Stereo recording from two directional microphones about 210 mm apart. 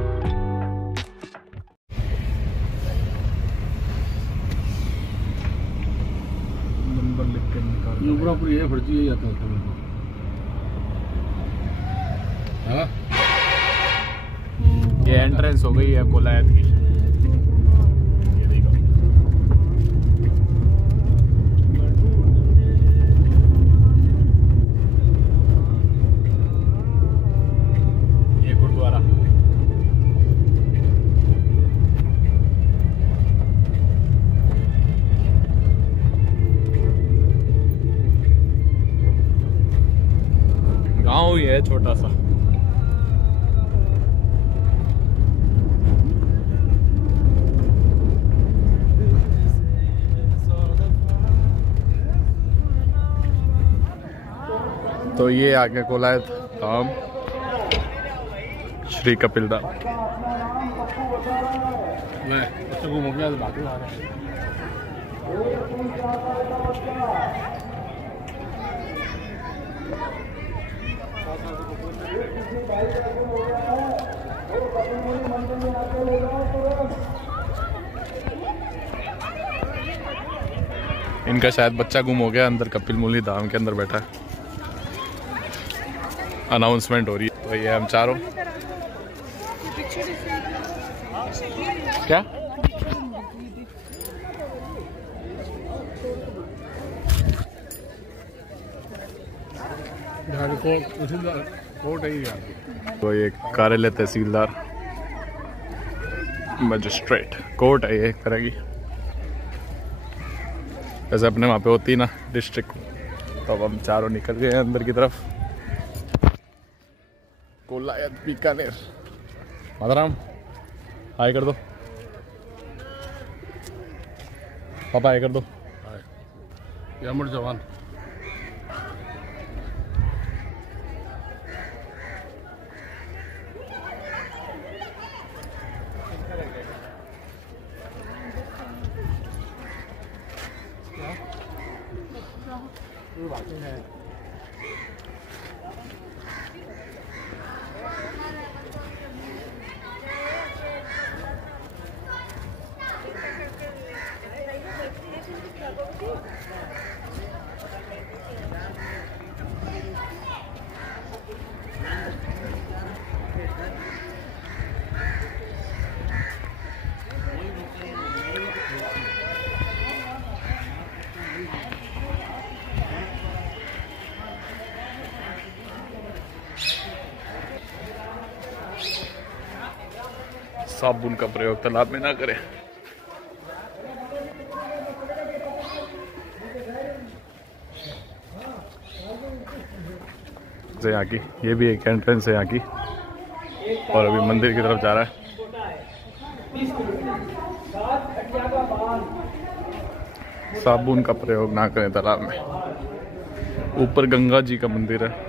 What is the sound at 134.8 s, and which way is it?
Chatter, 25° right (ahead or behind).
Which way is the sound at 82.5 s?
20° right (ahead or behind).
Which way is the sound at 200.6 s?
10° right (ahead or behind).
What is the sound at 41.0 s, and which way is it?
Vehicle, 30° right (ahead or behind).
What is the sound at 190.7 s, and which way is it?
Speech, 15° right (ahead or behind).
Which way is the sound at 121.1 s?
25° right (ahead or behind).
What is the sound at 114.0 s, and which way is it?
Speech, 15° right (ahead or behind).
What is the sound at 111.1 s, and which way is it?
Speech, 5° right (ahead or behind).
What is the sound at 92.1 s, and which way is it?
Speech, 20° right (ahead or behind).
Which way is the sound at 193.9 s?
10° right (ahead or behind).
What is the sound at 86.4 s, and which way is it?
Speech, centre (ahead or behind).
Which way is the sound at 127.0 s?
Centre (ahead or behind).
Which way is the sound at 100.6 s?
50° left (ahead or behind).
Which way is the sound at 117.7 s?
20° right (ahead or behind).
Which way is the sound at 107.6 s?
Centre (ahead or behind).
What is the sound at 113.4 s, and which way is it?
Speech, 15° right (ahead or behind).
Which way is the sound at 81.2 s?
Centre (ahead or behind).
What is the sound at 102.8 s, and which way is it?
Speech, centre (ahead or behind).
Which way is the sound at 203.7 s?
20° right (ahead or behind).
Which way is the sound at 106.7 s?
10° right (ahead or behind).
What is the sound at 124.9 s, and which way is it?
A man's voice, 30° right (ahead or behind).